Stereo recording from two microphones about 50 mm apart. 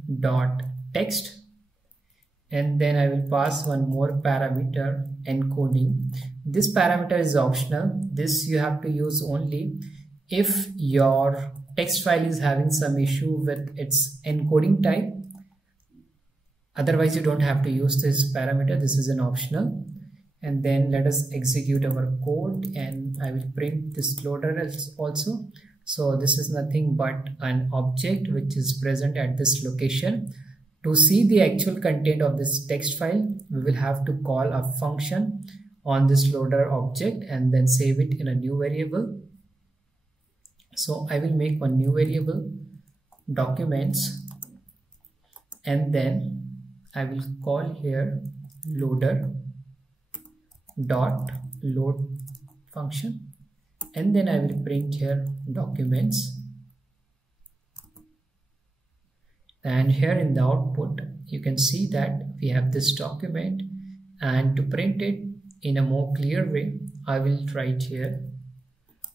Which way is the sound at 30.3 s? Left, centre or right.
Centre.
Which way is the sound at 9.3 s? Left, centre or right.
Right.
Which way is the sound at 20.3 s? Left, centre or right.
Centre.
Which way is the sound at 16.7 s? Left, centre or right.
Centre.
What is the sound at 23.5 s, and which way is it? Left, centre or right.
Speech, centre.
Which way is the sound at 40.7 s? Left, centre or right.
Centre.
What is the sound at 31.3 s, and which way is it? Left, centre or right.
Speech, centre.